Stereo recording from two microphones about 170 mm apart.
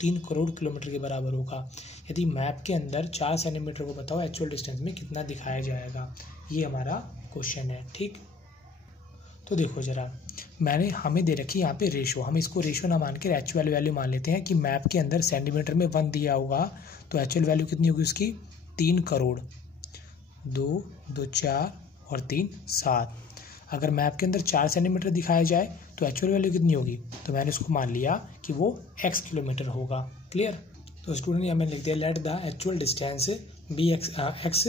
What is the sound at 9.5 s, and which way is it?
Speech, 45° left (ahead or behind).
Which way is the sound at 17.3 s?
65° left (ahead or behind).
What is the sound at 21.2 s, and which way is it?
Speech, 80° left.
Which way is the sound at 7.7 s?
40° left (ahead or behind).